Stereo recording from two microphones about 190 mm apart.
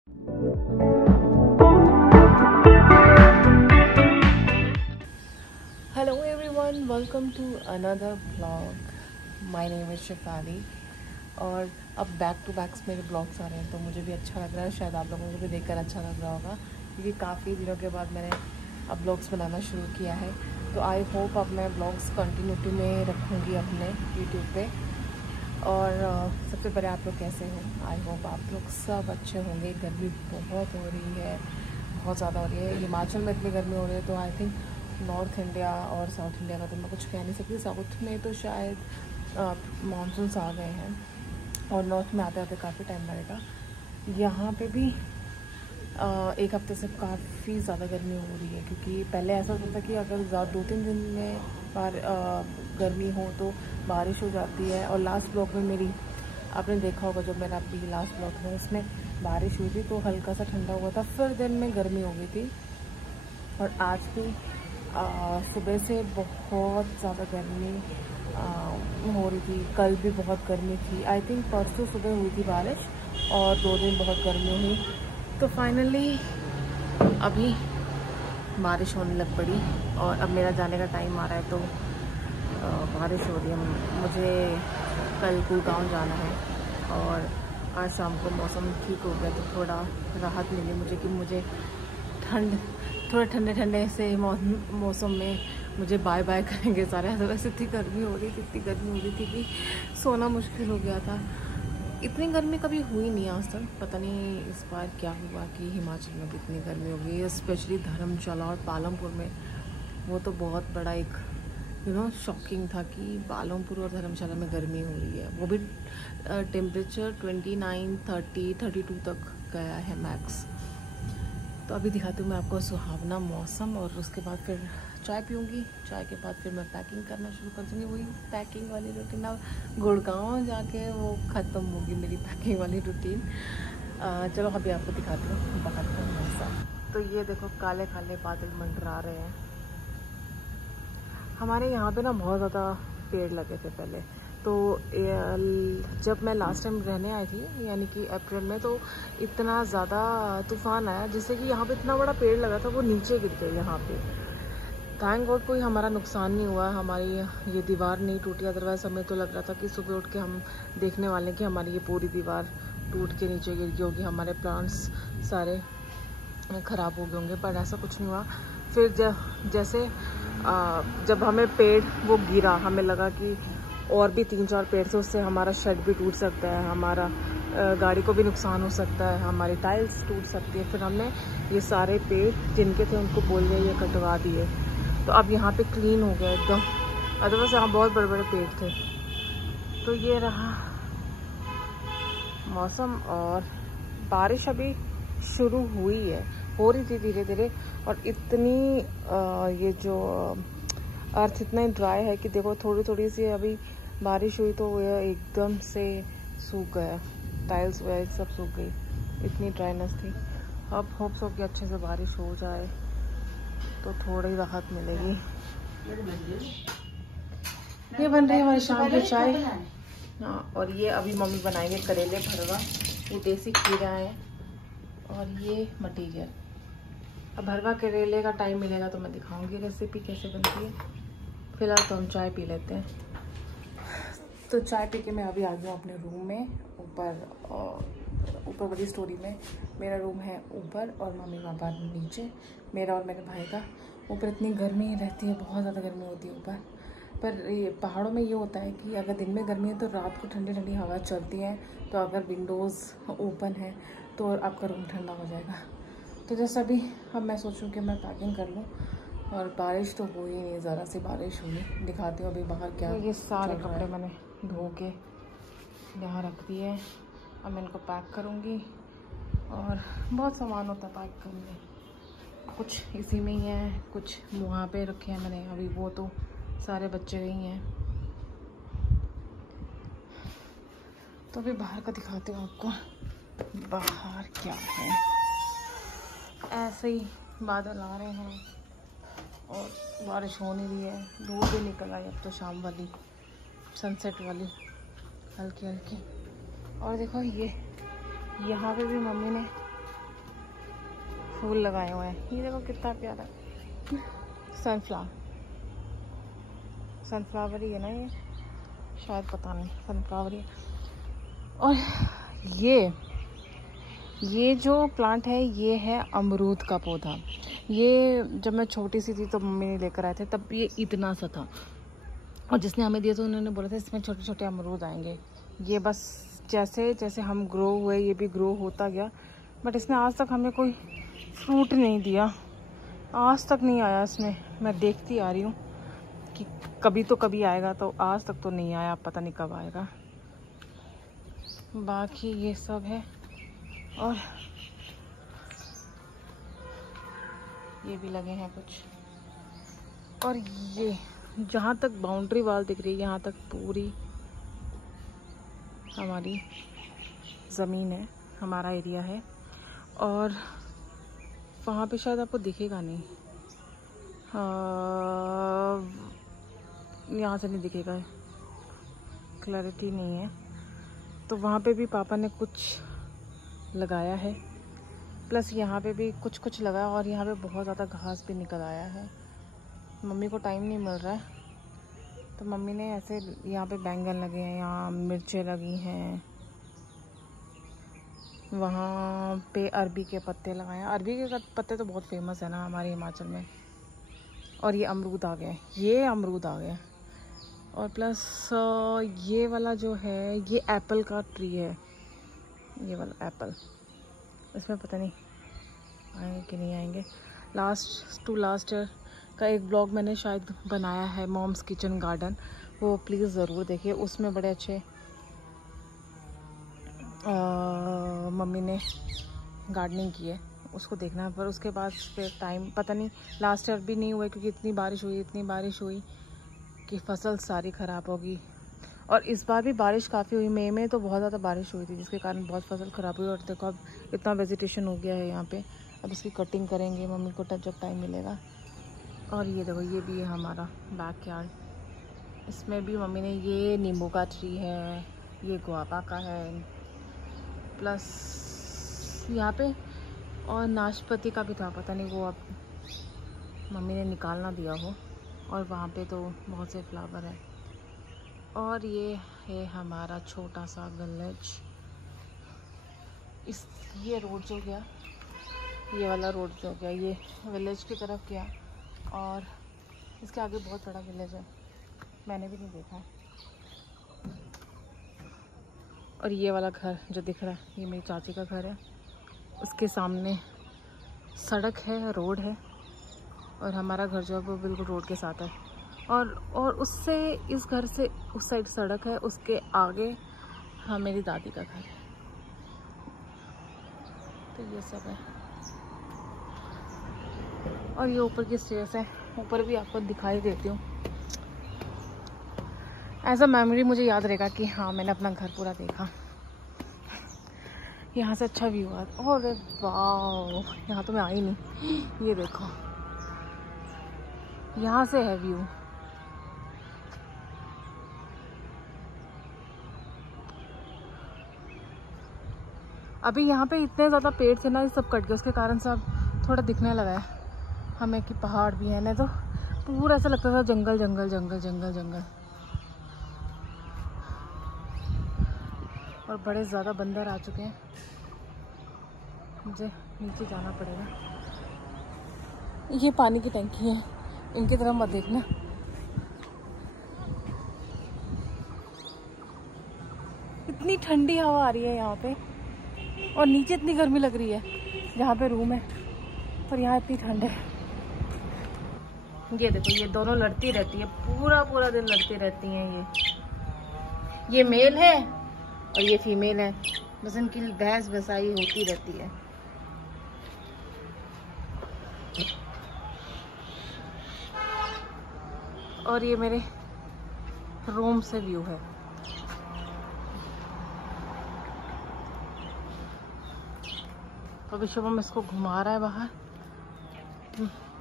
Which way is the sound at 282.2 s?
25° right (ahead or behind).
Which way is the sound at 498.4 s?
25° right (ahead or behind).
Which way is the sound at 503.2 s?
15° right (ahead or behind).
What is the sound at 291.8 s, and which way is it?
Speech, 10° right (ahead or behind).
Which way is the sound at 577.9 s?
20° right (ahead or behind).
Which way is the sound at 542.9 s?
30° left (ahead or behind).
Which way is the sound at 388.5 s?
10° right (ahead or behind).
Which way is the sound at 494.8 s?
25° right (ahead or behind).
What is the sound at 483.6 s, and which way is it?
A woman's voice, 20° right (ahead or behind).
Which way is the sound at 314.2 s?
15° right (ahead or behind).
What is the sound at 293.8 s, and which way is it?
Speech, 25° right (ahead or behind).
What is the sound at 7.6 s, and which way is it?
A woman's voice, 5° left (ahead or behind).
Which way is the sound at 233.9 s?
15° left (ahead or behind).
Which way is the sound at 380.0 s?
Centre (ahead or behind).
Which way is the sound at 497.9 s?
10° right (ahead or behind).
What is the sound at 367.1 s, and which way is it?
A woman's voice, 10° right (ahead or behind).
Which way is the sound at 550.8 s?
5° left (ahead or behind).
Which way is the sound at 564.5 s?
15° right (ahead or behind).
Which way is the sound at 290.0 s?
25° right (ahead or behind).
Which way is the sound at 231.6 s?
10° right (ahead or behind).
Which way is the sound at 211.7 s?
10° right (ahead or behind).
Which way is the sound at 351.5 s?
10° right (ahead or behind).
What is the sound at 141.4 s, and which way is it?
Speech, 10° right (ahead or behind).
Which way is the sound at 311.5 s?
20° right (ahead or behind).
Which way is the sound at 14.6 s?
5° left (ahead or behind).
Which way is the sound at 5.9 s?
5° left (ahead or behind).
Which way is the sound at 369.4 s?
10° right (ahead or behind).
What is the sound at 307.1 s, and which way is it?
Speech, 15° right (ahead or behind).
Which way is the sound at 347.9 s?
5° right (ahead or behind).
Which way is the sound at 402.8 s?
10° right (ahead or behind).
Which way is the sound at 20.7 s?
10° left (ahead or behind).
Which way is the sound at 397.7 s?
25° right (ahead or behind).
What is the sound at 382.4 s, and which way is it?
Mantra, 15° right (ahead or behind).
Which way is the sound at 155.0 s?
15° right (ahead or behind).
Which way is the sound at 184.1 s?
15° right (ahead or behind).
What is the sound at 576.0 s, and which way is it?
A woman's voice, 15° right (ahead or behind).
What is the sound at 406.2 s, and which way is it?
A woman's voice, 5° right (ahead or behind).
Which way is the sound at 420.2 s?
15° right (ahead or behind).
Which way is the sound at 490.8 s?
25° right (ahead or behind).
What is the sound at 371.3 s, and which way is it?
A woman's voice, 10° right (ahead or behind).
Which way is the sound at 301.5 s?
10° right (ahead or behind).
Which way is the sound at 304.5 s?
20° right (ahead or behind).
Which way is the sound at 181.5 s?
15° right (ahead or behind).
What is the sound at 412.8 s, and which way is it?
Speech, centre (ahead or behind).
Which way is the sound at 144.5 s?
10° right (ahead or behind).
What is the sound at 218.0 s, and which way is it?
Speech, 20° right (ahead or behind).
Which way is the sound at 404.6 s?
10° right (ahead or behind).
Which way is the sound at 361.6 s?
5° right (ahead or behind).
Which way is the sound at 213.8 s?
10° right (ahead or behind).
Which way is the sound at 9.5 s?
5° left (ahead or behind).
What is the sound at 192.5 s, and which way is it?
Speech, 10° right (ahead or behind).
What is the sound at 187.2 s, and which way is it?
Speech, 15° right (ahead or behind).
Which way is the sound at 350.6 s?
20° right (ahead or behind).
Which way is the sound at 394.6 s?
15° right (ahead or behind).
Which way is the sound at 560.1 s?
10° right (ahead or behind).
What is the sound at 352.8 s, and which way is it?
A woman's voice, 10° right (ahead or behind).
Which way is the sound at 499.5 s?
5° right (ahead or behind).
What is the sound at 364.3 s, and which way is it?
A woman's voice, 5° right (ahead or behind).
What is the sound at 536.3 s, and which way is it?
Speech, 10° right (ahead or behind).